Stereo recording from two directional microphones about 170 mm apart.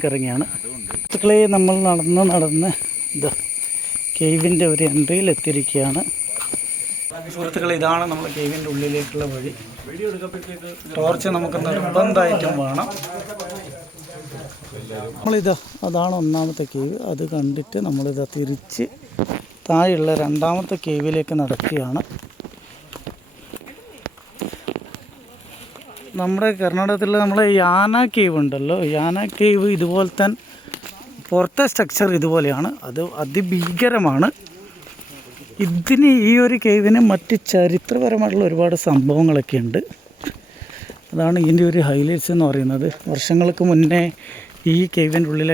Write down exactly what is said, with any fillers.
ഇറങ്ങിയാണ് സുഹൃത്തുക്കളെ, നമ്മൾ നടന്ന് നടന്ന് ഇത് കേവിൻ്റെ ഒരു എൻട്രിയിൽ എത്തിയിരിക്കുകയാണ്. സുഹൃത്തുക്കളെ, ഇതാണ് നമ്മൾ കേവിൻ്റെ ഉള്ളിലേക്കുള്ള വഴി. ടോർച്ച് നമുക്ക് നിർബന്ധമായിട്ടും വേണം. നമ്മളിത് അതാണ് ഒന്നാമത്തെ കേവ്. അത് കണ്ടിട്ട് നമ്മളിത് തിരിച്ച് താഴെയുള്ള രണ്ടാമത്തെ കേവിലേക്ക് നടക്കുകയാണ്. നമ്മുടെ കർണാടകത്തിൽ നമ്മളെ യാന കേവ് ഉണ്ടല്ലോ, യാന കേവ് ഇതുപോലെ തന്നെ പുറത്തെ സ്ട്രക്ചർ ഇതുപോലെയാണ്. അത് അതിഭീകരമാണ്. ഇതിന് ഈ ഒരു കേവിന് മറ്റ് ചരിത്രപരമായിട്ടുള്ള ഒരുപാട് സംഭവങ്ങളൊക്കെ ഉണ്ട്. അതാണ് ഇതിൻ്റെ ഒരു ഹൈലൈറ്റ്സ് എന്ന് പറയുന്നത്. വർഷങ്ങൾക്ക് മുന്നേ ഈ കേവിൻ്റെ ഉള്ളിലെ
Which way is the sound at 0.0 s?
10° left (ahead or behind).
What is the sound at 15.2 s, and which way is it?
Speech, 35° left (ahead or behind).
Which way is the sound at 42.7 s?
20° right (ahead or behind).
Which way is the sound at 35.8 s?
10° left (ahead or behind).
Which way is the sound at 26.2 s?
10° left (ahead or behind).